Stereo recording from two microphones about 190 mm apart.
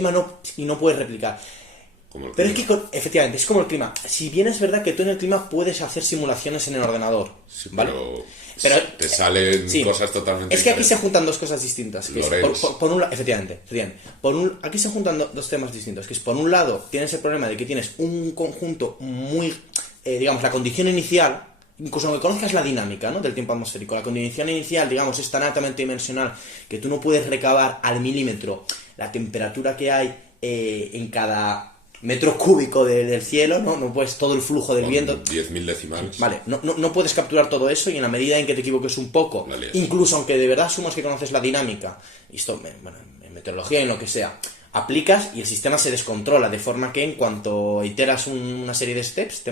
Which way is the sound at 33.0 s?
40° left (ahead or behind).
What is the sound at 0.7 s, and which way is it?
Speech, 40° left (ahead or behind).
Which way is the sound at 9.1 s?
45° right (ahead or behind).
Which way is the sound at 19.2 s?
40° left (ahead or behind).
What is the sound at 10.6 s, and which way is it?
Speech, 40° left (ahead or behind).